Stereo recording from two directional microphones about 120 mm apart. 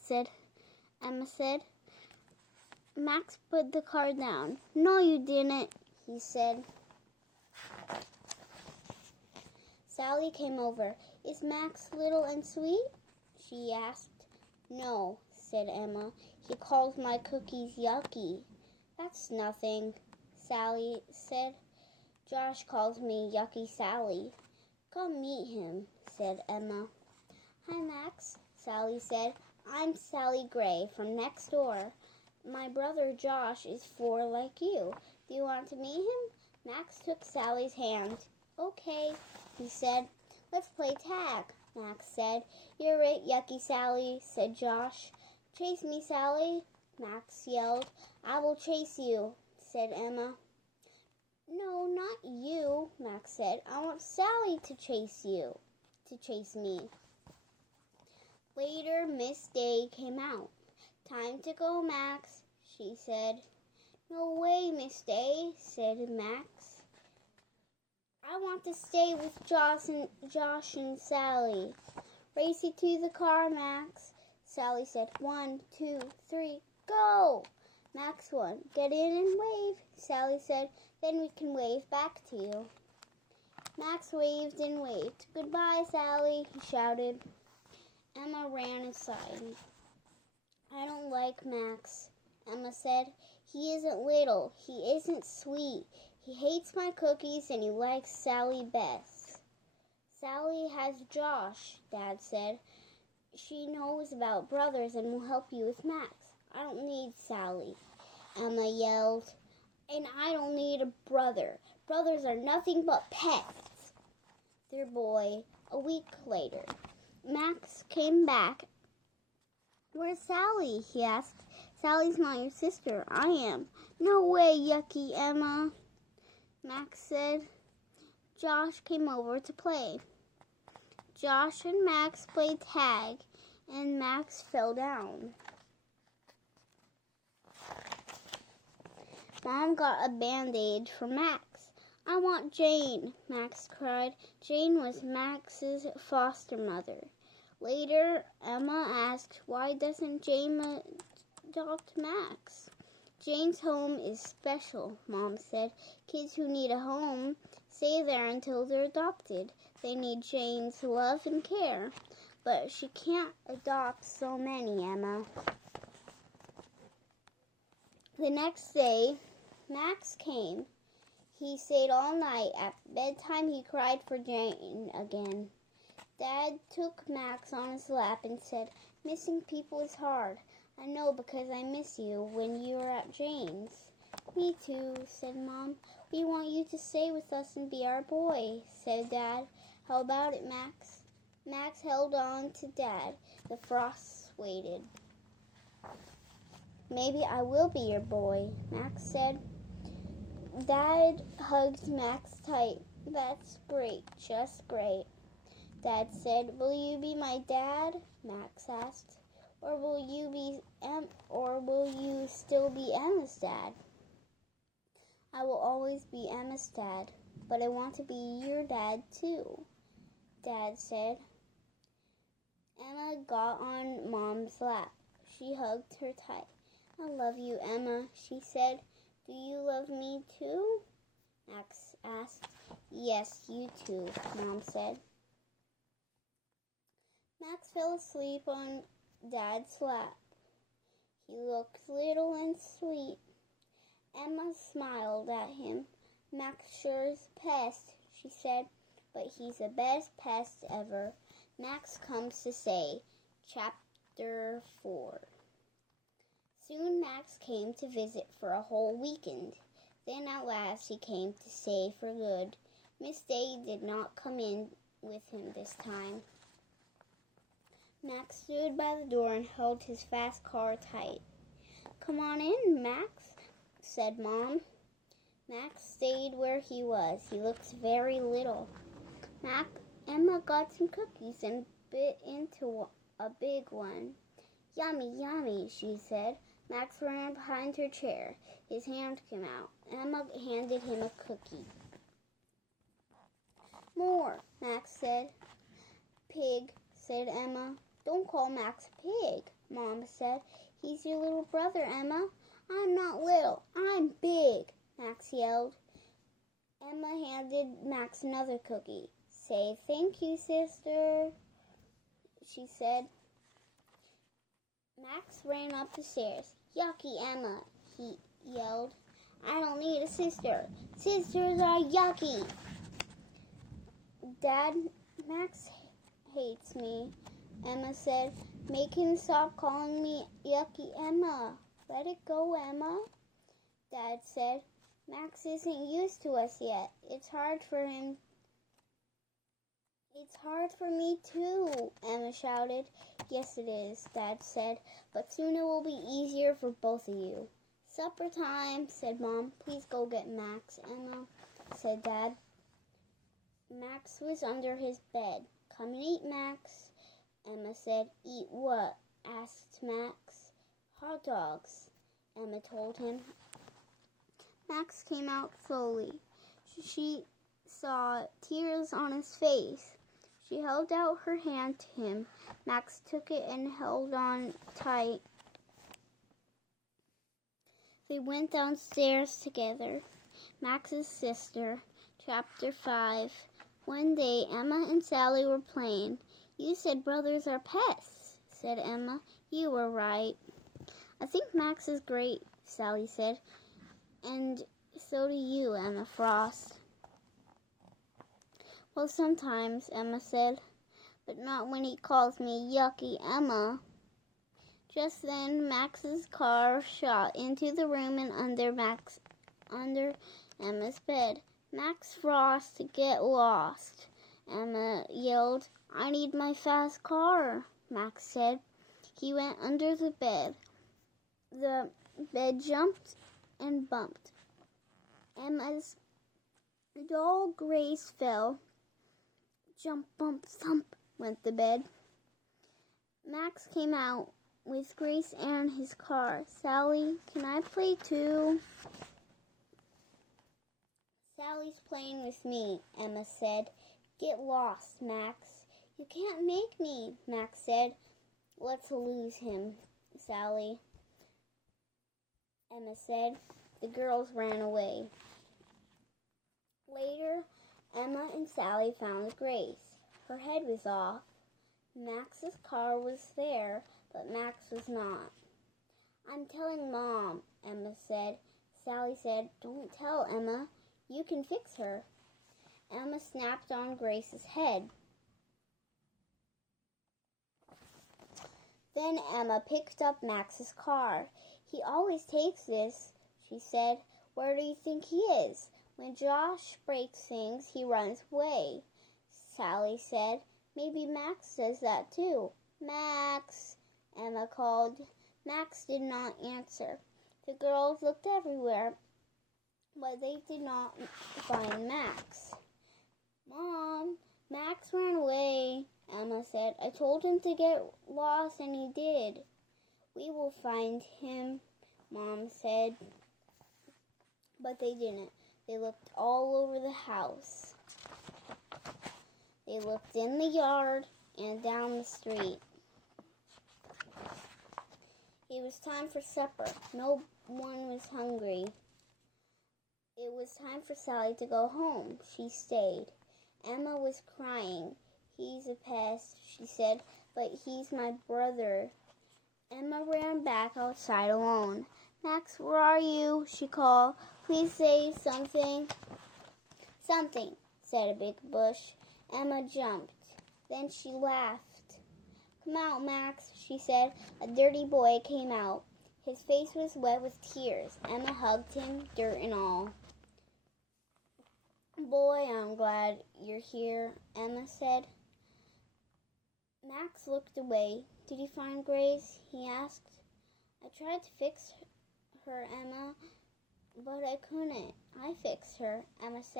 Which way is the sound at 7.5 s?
20° left (ahead or behind).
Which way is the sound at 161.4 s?
35° left (ahead or behind).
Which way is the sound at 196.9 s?
35° left (ahead or behind).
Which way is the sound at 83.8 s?
30° left (ahead or behind).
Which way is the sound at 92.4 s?
35° left (ahead or behind).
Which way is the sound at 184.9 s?
40° left (ahead or behind).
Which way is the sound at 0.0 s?
35° left (ahead or behind).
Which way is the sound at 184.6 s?
40° left (ahead or behind).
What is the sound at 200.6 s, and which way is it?
A woman's voice, 35° left (ahead or behind).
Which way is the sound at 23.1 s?
40° left (ahead or behind).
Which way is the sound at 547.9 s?
40° left (ahead or behind).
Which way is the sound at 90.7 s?
40° left (ahead or behind).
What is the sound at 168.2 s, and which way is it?
A child's voice, 40° left (ahead or behind).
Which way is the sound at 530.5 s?
35° left (ahead or behind).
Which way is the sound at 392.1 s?
35° left (ahead or behind).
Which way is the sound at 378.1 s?
40° left (ahead or behind).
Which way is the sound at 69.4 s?
35° left (ahead or behind).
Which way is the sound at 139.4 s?
30° left (ahead or behind).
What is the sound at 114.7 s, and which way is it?
A child's voice, 40° left (ahead or behind).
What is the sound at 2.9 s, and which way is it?
Speech, 35° left (ahead or behind).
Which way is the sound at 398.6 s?
40° left (ahead or behind).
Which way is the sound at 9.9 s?
40° left (ahead or behind).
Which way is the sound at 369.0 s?
30° left (ahead or behind).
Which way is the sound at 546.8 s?
40° left (ahead or behind).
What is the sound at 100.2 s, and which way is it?
A child's voice, 40° left (ahead or behind).